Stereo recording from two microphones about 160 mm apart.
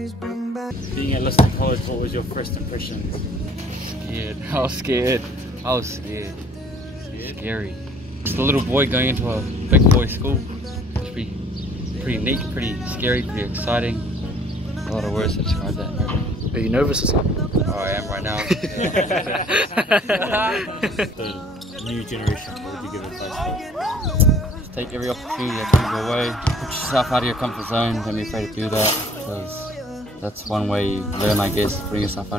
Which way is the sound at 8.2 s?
15° right (ahead or behind).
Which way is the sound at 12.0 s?
10° right (ahead or behind).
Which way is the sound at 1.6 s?
65° left (ahead or behind).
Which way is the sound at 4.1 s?
15° right (ahead or behind).